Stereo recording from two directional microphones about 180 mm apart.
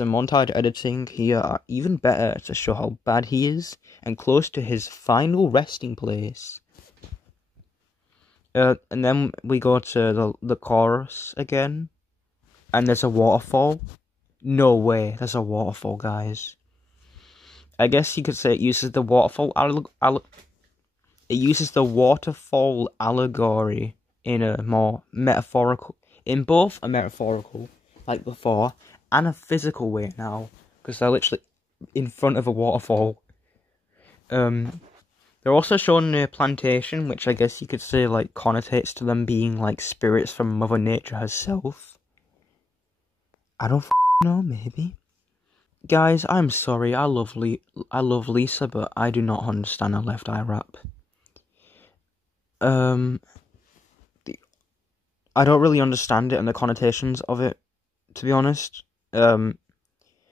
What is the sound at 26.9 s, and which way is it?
Speech, 35° left (ahead or behind).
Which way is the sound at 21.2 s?
15° left (ahead or behind).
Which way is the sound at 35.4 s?
10° left (ahead or behind).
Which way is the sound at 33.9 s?
10° left (ahead or behind).